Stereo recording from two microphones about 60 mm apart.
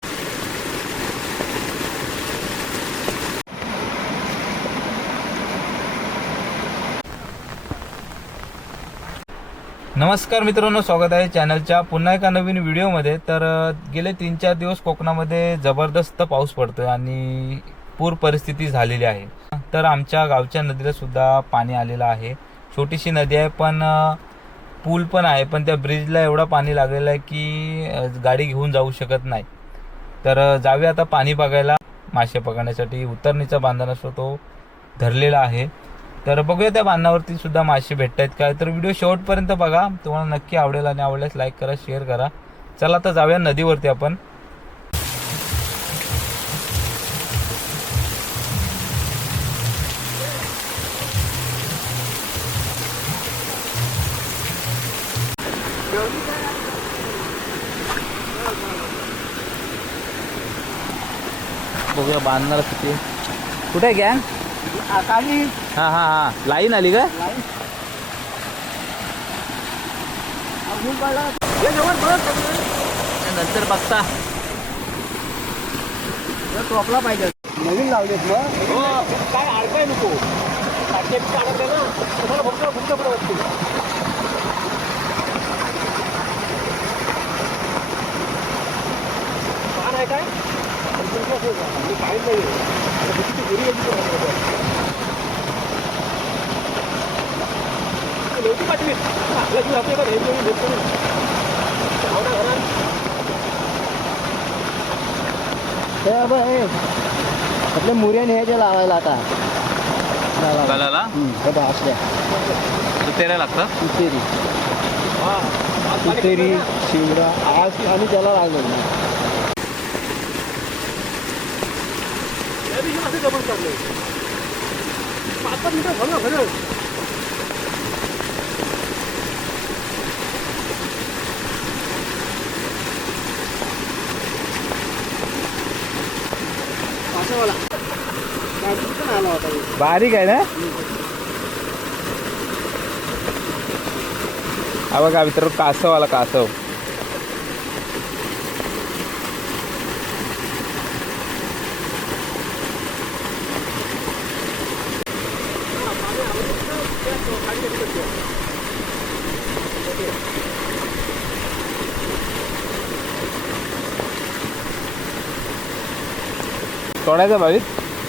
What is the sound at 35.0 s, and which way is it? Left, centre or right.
Speech, centre.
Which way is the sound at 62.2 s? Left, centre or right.
Right.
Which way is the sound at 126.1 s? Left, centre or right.
Centre.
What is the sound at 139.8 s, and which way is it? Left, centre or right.
Speech, right.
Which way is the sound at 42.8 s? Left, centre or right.
Centre.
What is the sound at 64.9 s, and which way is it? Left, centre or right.
Speech, centre.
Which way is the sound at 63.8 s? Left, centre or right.
Right.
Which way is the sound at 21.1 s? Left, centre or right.
Centre.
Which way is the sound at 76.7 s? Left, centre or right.
Left.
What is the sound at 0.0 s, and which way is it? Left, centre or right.
Stream, centre.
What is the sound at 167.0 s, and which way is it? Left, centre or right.
Speech, right.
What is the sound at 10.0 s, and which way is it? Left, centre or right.
Speech, centre.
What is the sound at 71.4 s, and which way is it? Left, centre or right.
Speech, centre.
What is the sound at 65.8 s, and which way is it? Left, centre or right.
Speech, right.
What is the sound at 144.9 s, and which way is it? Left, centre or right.
Speech, right.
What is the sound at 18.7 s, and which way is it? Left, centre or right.
Speech, centre.